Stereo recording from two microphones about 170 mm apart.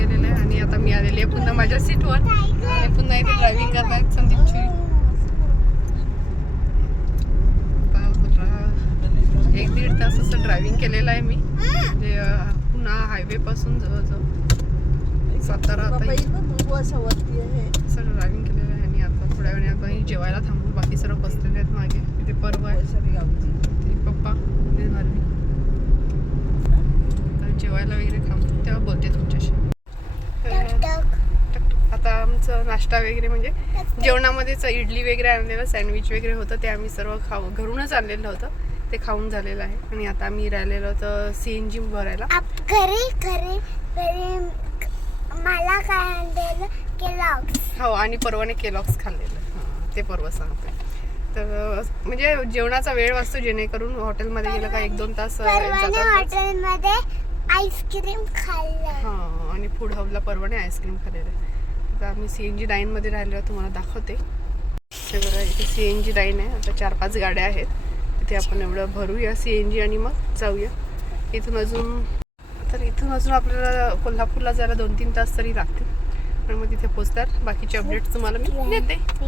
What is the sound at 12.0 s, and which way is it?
Speech, 5° right (ahead or behind).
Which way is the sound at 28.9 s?
5° right (ahead or behind).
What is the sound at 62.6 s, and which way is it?
Speech, 5° right (ahead or behind).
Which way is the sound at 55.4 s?
25° right (ahead or behind).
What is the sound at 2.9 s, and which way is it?
Speech, 40° right (ahead or behind).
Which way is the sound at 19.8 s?
5° right (ahead or behind).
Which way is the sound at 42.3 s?
25° right (ahead or behind).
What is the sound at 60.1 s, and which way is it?
Speech, centre (ahead or behind).